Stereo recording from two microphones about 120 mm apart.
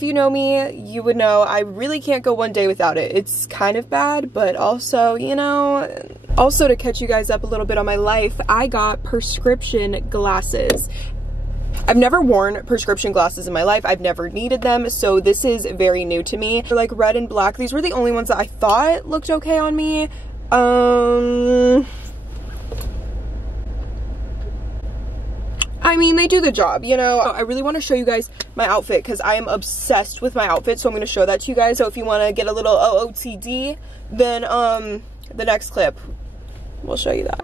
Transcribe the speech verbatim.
If you know me, you would know I really can't go one day without it. It's kind of bad, but also, you know, also to catch you guys up a little bit on my life, I got prescription glasses. I've never worn prescription glasses in my life. I've never needed them, so this is very new to me. They're like red and black. These were the only ones that I thought looked okay on me. Um... I mean, they do the job, you know. I really want to show you guys my outfit because I am obsessed with my outfit, so I'm going to show that to you guys. So if you want to get a little O O T D, then um, the next clip, we'll show you that.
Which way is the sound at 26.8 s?
40° left (ahead or behind).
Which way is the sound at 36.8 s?
15° right (ahead or behind).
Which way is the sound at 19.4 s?
15° right (ahead or behind).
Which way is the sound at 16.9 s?
15° right (ahead or behind).